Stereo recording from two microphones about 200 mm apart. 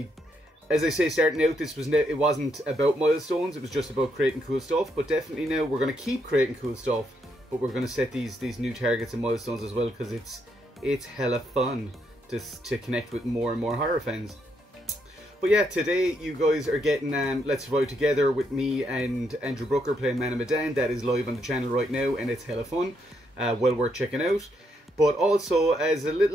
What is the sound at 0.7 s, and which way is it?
Speech, centre (ahead or behind).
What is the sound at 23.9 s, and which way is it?
Speech, 5° right (ahead or behind).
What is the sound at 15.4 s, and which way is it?
Speech, 5° right (ahead or behind).